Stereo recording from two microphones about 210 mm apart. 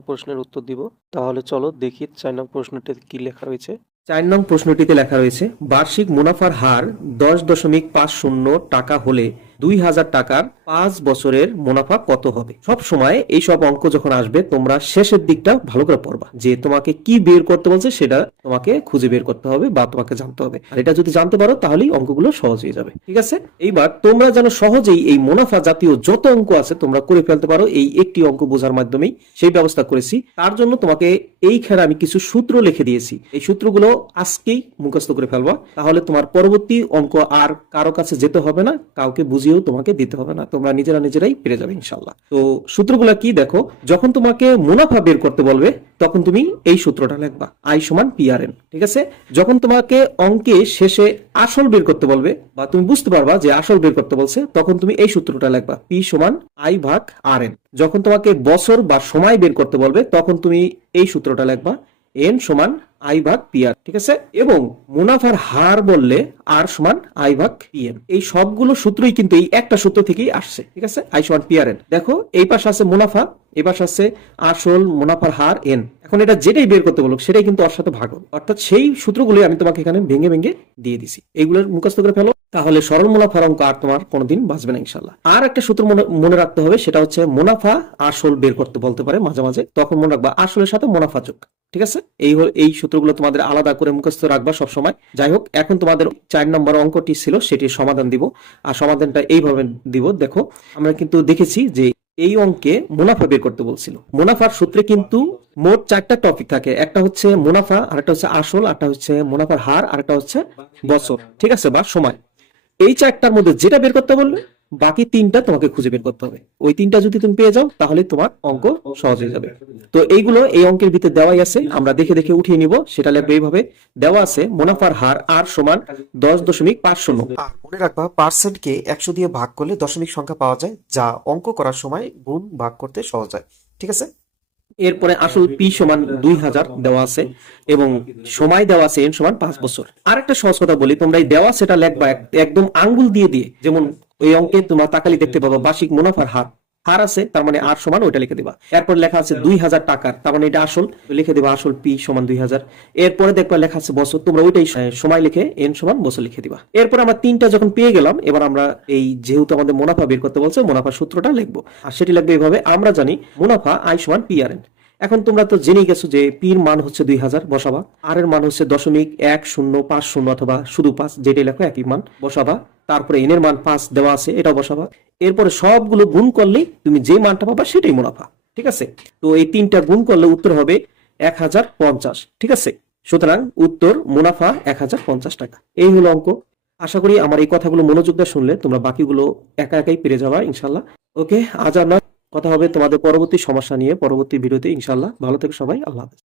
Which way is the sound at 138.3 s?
50° right (ahead or behind).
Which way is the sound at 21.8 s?
45° right (ahead or behind).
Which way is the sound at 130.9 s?
10° right (ahead or behind).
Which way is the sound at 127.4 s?
10° right (ahead or behind).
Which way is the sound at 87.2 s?
50° right (ahead or behind).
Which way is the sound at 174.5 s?
55° right (ahead or behind).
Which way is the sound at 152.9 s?
50° right (ahead or behind).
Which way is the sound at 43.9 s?
50° right (ahead or behind).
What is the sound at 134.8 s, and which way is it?
Speech, 55° right (ahead or behind).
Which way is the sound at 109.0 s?
50° right (ahead or behind).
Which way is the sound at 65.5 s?
50° right (ahead or behind).